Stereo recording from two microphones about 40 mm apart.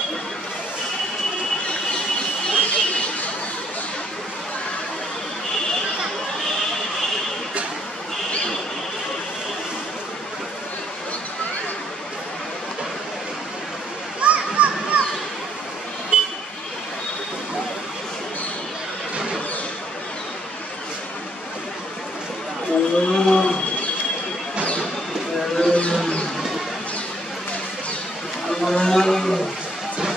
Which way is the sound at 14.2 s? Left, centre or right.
Right.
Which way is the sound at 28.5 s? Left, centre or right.
Centre.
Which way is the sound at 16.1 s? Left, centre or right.
Right.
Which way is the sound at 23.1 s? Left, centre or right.
Centre.